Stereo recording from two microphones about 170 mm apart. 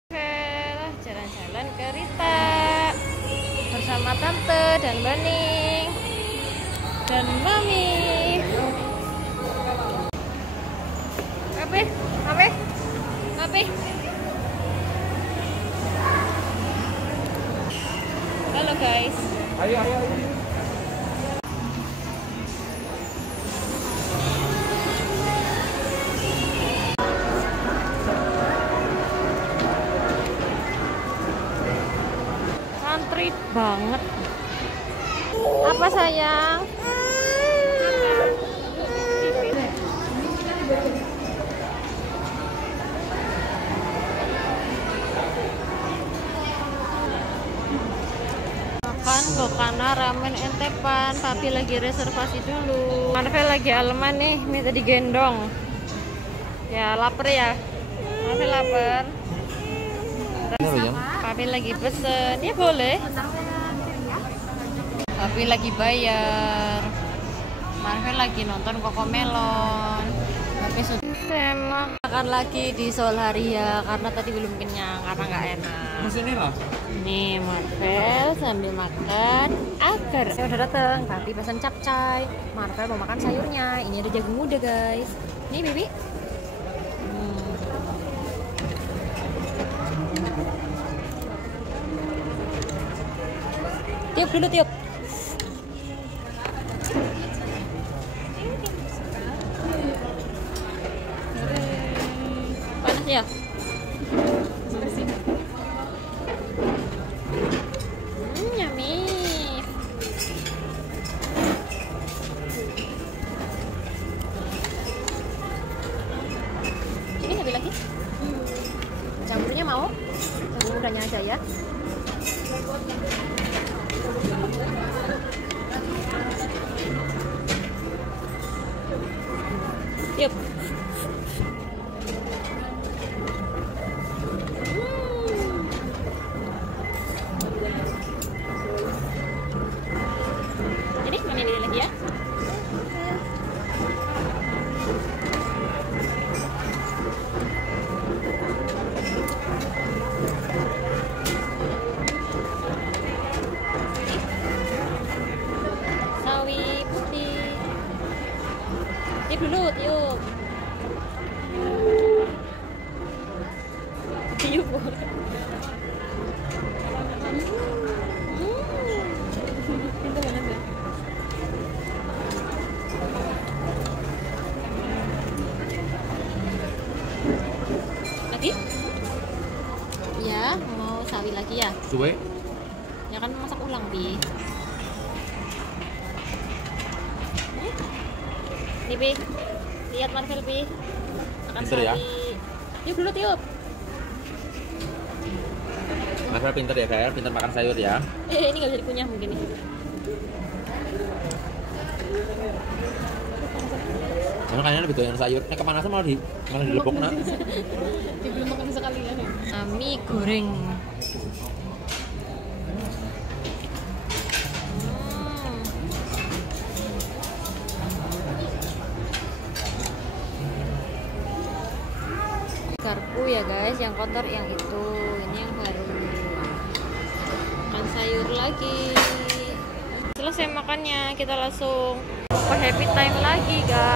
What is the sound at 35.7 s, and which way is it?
A child's voice, 10° right (ahead or behind).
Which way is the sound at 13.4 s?
35° right (ahead or behind).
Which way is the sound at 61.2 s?
Centre (ahead or behind).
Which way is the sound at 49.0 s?
5° left (ahead or behind).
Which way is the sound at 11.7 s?
15° right (ahead or behind).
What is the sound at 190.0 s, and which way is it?
Speech, 40° left (ahead or behind).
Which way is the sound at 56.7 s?
10° right (ahead or behind).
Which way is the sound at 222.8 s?
20° left (ahead or behind).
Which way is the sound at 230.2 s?
5° left (ahead or behind).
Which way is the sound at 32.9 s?
10° right (ahead or behind).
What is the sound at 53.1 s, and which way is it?
Speech, 10° right (ahead or behind).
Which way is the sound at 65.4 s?
5° right (ahead or behind).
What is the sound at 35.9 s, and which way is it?
A child's voice, 20° right (ahead or behind).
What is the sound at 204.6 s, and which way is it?
Speech, 45° right (ahead or behind).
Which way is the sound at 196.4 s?
30° right (ahead or behind).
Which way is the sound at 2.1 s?
5° right (ahead or behind).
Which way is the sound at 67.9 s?
5° left (ahead or behind).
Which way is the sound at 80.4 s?
10° left (ahead or behind).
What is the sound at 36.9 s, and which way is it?
Vehicle, 10° left (ahead or behind).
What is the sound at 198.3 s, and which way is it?
Speech, 40° left (ahead or behind).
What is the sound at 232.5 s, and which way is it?
Speech, 10° right (ahead or behind).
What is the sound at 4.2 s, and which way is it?
Music, 5° left (ahead or behind).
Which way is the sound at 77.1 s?
35° left (ahead or behind).